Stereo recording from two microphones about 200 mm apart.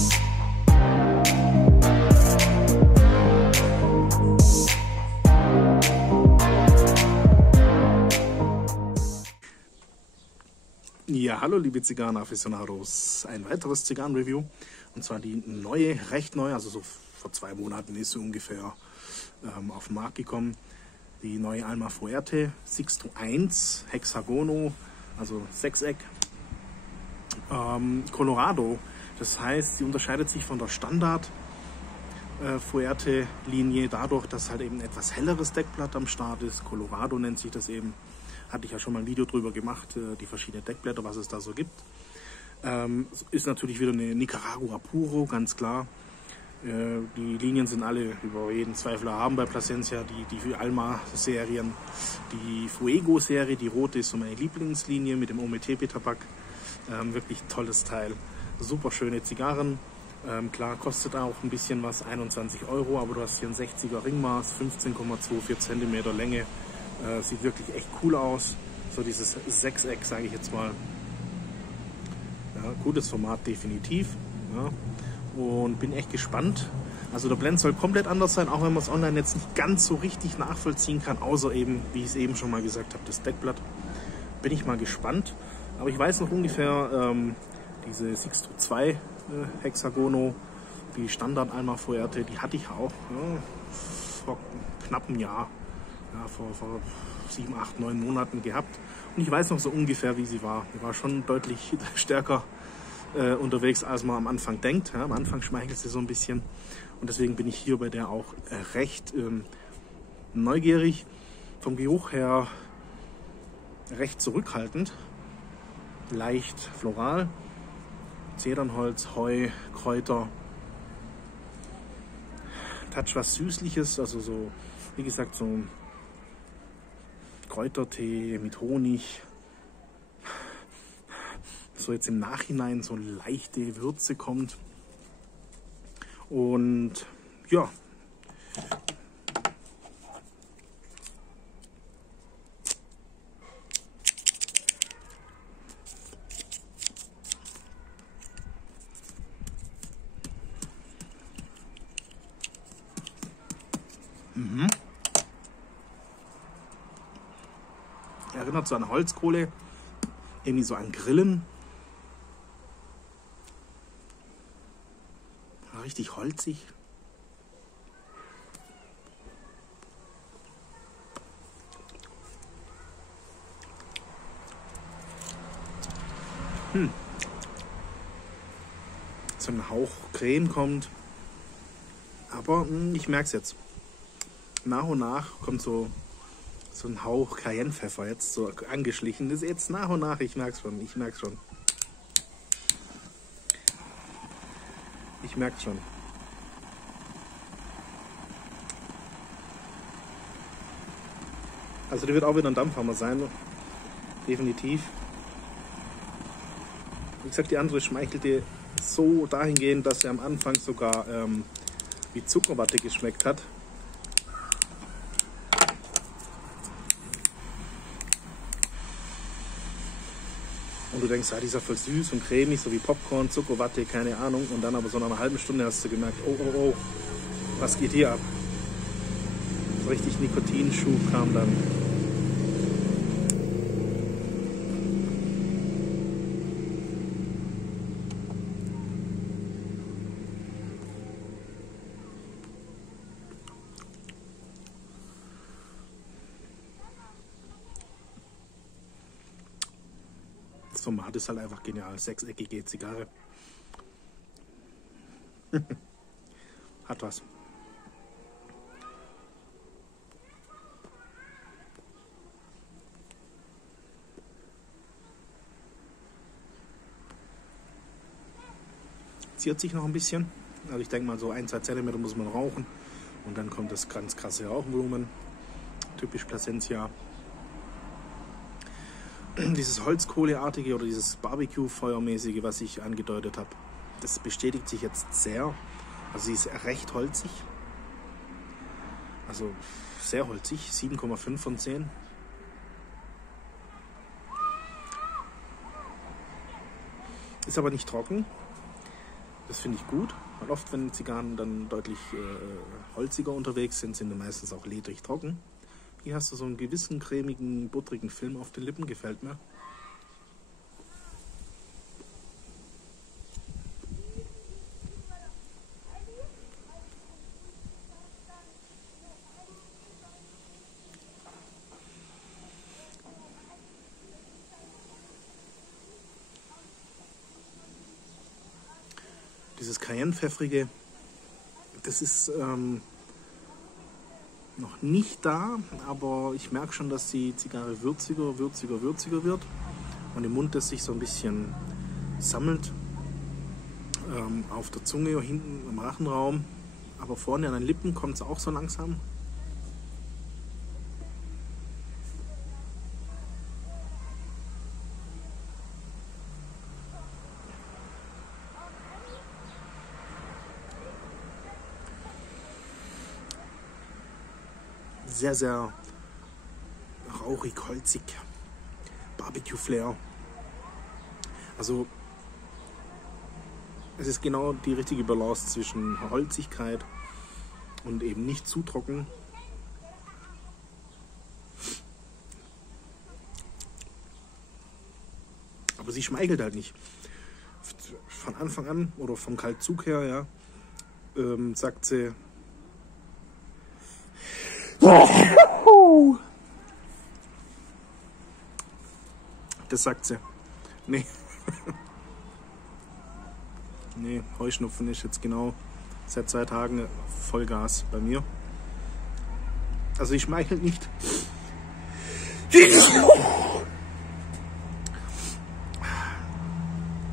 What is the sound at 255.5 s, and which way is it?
Speech, centre (ahead or behind).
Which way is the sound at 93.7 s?
Centre (ahead or behind).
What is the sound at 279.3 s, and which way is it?
Speech, centre (ahead or behind).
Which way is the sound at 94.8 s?
Centre (ahead or behind).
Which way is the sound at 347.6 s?
Centre (ahead or behind).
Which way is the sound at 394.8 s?
25° left (ahead or behind).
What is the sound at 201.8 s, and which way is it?
Speech, 5° right (ahead or behind).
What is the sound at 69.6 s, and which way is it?
Speech, 10° left (ahead or behind).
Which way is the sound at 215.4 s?
25° right (ahead or behind).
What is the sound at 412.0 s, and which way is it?
Gasp, centre (ahead or behind).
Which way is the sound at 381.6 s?
Centre (ahead or behind).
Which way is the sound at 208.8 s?
5° right (ahead or behind).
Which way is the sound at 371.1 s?
Centre (ahead or behind).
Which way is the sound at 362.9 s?
Centre (ahead or behind).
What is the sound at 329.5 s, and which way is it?
Speech, centre (ahead or behind).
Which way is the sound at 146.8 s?
40° right (ahead or behind).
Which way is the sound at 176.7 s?
Centre (ahead or behind).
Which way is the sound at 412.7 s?
25° left (ahead or behind).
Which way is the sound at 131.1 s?
10° left (ahead or behind).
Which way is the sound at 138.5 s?
35° right (ahead or behind).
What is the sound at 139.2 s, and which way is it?
Computer keyboard, 25° right (ahead or behind).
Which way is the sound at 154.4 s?
Centre (ahead or behind).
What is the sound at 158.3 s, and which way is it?
Speech, 5° left (ahead or behind).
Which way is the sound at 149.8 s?
Centre (ahead or behind).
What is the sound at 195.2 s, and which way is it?
Speech, 5° right (ahead or behind).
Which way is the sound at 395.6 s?
35° left (ahead or behind).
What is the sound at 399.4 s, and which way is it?
Speech, centre (ahead or behind).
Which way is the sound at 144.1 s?
35° right (ahead or behind).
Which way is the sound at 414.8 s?
Centre (ahead or behind).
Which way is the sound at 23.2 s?
5° left (ahead or behind).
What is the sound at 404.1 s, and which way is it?
Speech, centre (ahead or behind).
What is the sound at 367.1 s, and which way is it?
Speech, centre (ahead or behind).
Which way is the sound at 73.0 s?
Centre (ahead or behind).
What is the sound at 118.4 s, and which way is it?
Speech, 5° left (ahead or behind).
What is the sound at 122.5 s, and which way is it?
Speech, 10° left (ahead or behind).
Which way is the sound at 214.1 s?
10° right (ahead or behind).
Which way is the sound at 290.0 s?
Centre (ahead or behind).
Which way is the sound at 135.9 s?
5° left (ahead or behind).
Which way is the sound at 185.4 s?
Centre (ahead or behind).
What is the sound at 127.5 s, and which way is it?
Speech, 5° left (ahead or behind).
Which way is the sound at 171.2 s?
Centre (ahead or behind).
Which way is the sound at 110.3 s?
5° left (ahead or behind).